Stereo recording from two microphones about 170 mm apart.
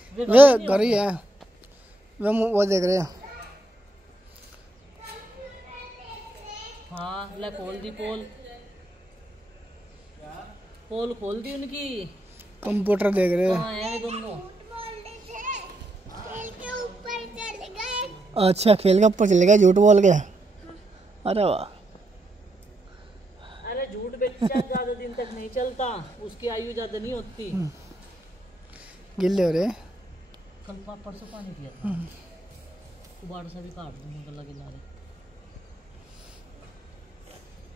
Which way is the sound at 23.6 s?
60° left (ahead or behind).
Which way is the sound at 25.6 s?
40° left (ahead or behind).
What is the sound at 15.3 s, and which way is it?
Children playing, 50° right (ahead or behind).